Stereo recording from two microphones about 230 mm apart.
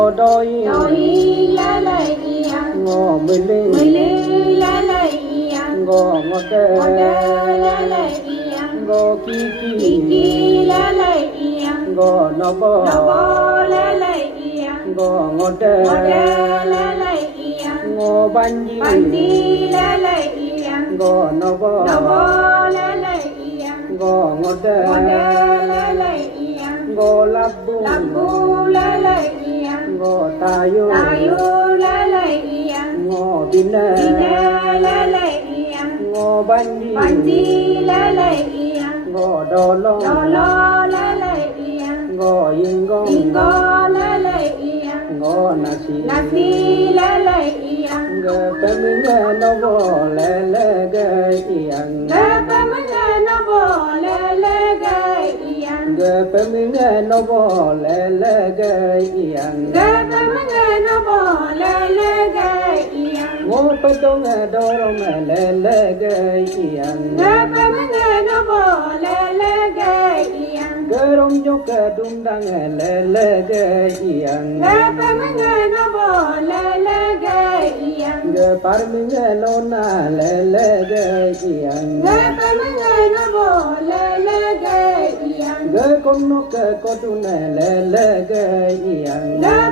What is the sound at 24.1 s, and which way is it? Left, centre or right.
Music, right.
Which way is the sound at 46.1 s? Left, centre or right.
Right.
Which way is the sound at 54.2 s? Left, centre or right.
Right.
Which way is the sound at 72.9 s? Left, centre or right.
Right.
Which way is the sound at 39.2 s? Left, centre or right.
Right.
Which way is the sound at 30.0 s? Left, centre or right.
Right.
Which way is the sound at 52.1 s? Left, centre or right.
Right.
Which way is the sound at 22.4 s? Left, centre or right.
Right.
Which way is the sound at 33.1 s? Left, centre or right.
Right.